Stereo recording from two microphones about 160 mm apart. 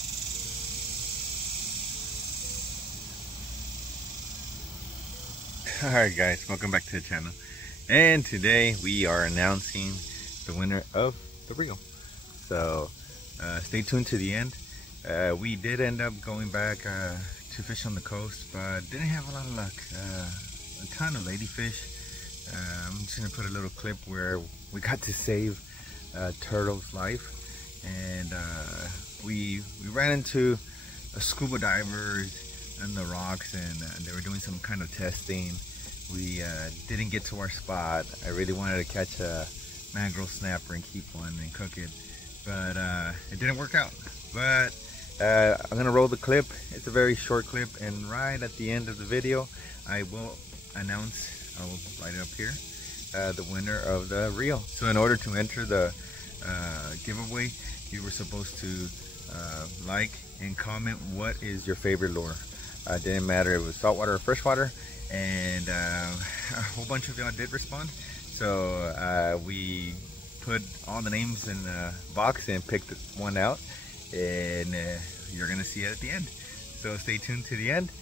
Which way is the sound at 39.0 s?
10° left (ahead or behind).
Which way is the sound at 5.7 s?
Centre (ahead or behind).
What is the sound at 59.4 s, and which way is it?
Speech, 10° left (ahead or behind).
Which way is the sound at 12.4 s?
20° left (ahead or behind).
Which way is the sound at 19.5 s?
10° left (ahead or behind).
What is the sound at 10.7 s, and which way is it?
Speech, 30° left (ahead or behind).